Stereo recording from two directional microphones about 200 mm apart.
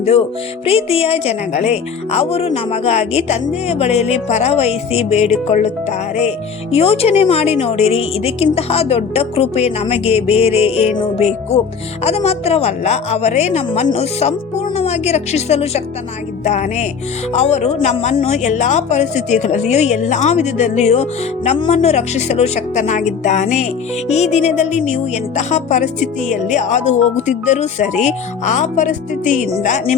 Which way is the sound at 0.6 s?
30° left (ahead or behind).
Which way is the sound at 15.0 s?
35° left (ahead or behind).